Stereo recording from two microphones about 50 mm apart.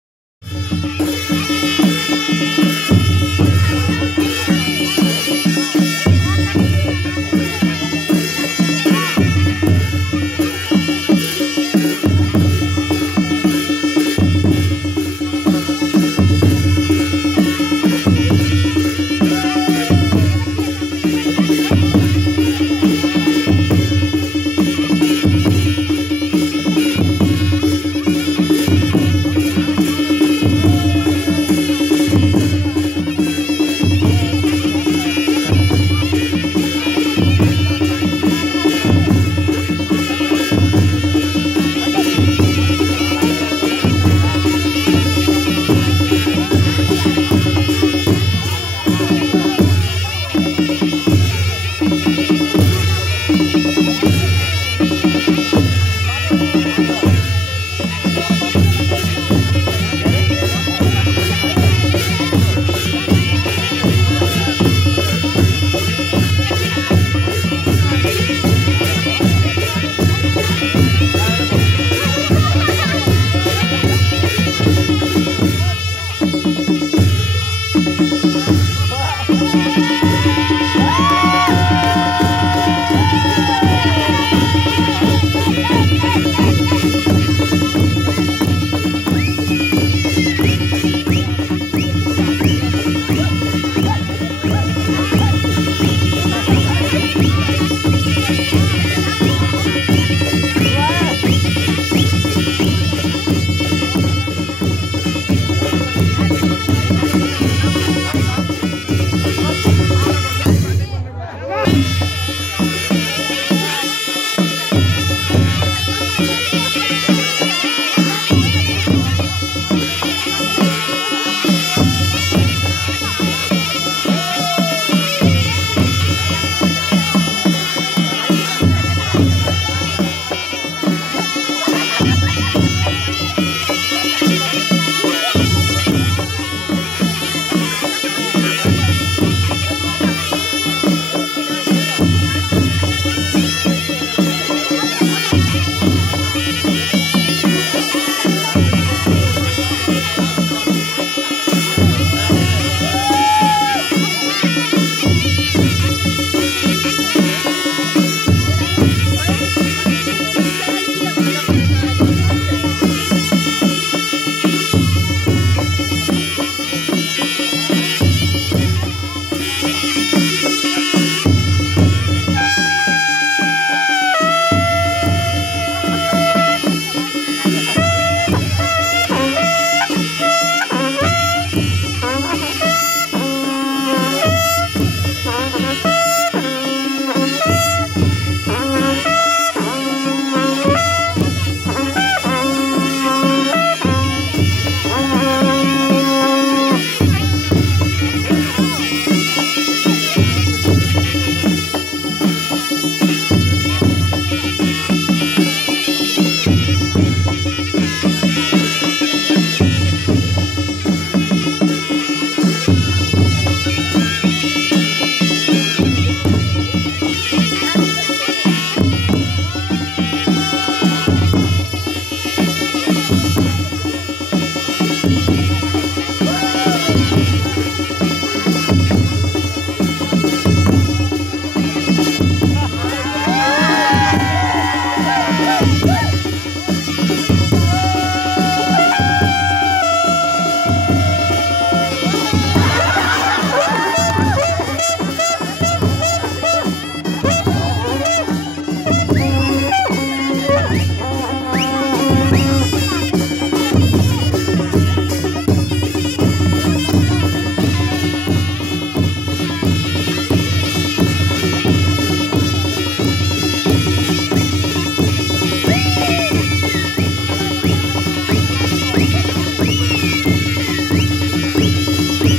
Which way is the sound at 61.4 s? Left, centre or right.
Left.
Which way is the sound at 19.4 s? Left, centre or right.
Left.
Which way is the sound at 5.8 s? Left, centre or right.
Centre.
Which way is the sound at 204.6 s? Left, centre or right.
Centre.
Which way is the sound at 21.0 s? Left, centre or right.
Left.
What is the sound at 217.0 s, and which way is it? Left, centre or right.
Music, left.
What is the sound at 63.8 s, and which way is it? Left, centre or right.
Music, left.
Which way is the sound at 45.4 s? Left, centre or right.
Left.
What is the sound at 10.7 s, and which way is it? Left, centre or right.
Music, left.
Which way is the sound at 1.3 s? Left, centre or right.
Left.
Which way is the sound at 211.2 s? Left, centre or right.
Left.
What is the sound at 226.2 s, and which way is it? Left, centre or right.
Music, left.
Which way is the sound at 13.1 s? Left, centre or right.
Left.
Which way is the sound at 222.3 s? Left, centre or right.
Left.